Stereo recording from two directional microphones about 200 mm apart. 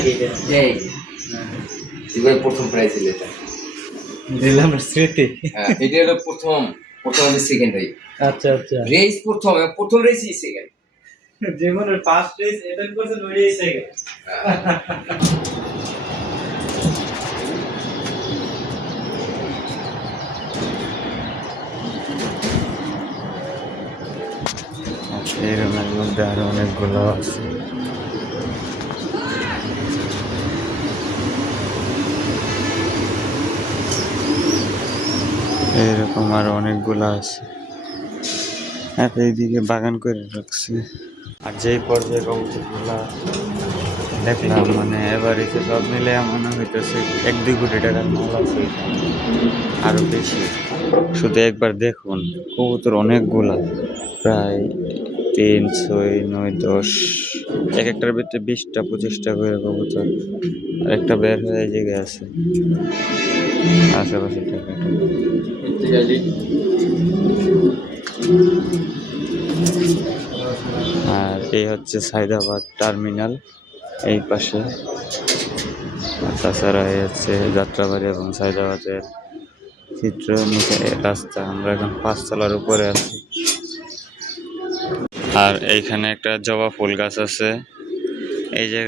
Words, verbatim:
জীবনের প্রথম প্রাইজ এটা দিলাম স্মৃতি। হ্যাঁ এটা হলো প্রথম প্রথম আমি সেকেন্ড হই। আচ্ছা আচ্ছা রেস প্রথম প্রথম রেসই সেকেন্ড জীবনের ফার্স্ট রেস অ্যাটেন্ড করছেন ওইটাই সেকেন্ড। এই রুমের মধ্যে আরো অনেকগুলো আছে। এইরকম আরো অনেকগুলো আছে। এইদিকে বাগান করে রাখছে। আর যেই পর্যায়ে কবুতরগুলা দেখলাম মানে এবারে সব মিলে মনে হইতেছে এক দুই কোটি টাকার মাল আছে আরো বেশি। শুধু একবার দেখুন কবুতর অনেকগুলা, প্রায় তিন ছয় নয় দশ, এক একটার ভিতরে বিশটা পঁচিশটা করে কবুতর। আর একটা বের হয়ে জায়গায় আছে আশেপাশে টাকা। আর এই হচ্ছে সাইদাবাদ টার্মিনাল এই পাশে। আর তাছাড়া এই হচ্ছে যাত্রাবাড়ি এবং সাইদাবাদের চিত্র, নিচে রাস্তা। আমরা এখন পাঁচতলার উপরে আছি। আর এইখানে একটা জবা ফুল গাছ আছে। এই যে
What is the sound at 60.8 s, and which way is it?
Speech, centre (ahead or behind).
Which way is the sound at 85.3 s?
5° right (ahead or behind).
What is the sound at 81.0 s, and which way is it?
Speech, 5° right (ahead or behind).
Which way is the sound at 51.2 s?
5° left (ahead or behind).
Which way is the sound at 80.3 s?
30° right (ahead or behind).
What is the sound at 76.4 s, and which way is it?
Speech, 5° left (ahead or behind).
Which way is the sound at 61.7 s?
15° left (ahead or behind).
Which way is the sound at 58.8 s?
15° left (ahead or behind).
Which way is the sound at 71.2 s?
25° left (ahead or behind).